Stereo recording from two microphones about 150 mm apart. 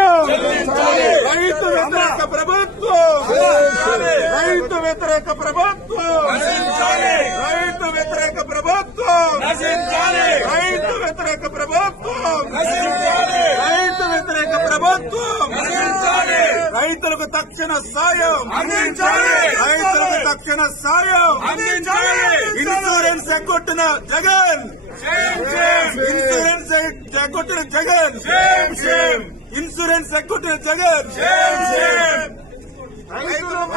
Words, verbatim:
రైతు వ్యతిరేక ప్రభుత్వం, రైతు వ్యతిరేక ప్రభుత్వం, రైతు వ్యతిరేక ప్రభుత్వం, రైతు వ్యతిరేక ప్రభుత్వం, రైతు వ్యతిరేక ప్రభుత్వం. రైతులకు తక్షణ సాయం అందించాలి, రైతులకు తక్షణ సాయం అందించాలి. Insurance ఎగ్గొట్టిన Jagan, insurance ఎగ్గొట్టిన Jagan, insurance ఎగ్గొట్టిన Jagan.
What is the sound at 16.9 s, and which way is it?
A man's voice, 15° left (ahead or behind).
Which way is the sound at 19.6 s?
25° left (ahead or behind).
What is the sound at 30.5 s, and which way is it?
A man's voice, 20° left (ahead or behind).